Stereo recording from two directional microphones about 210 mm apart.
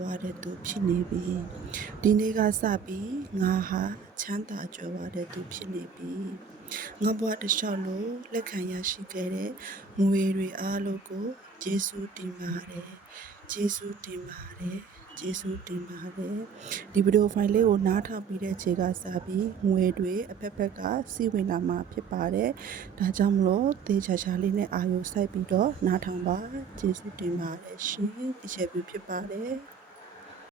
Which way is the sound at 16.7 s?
40° right (ahead or behind).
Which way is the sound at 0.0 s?
40° right (ahead or behind).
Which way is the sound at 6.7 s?
40° right (ahead or behind).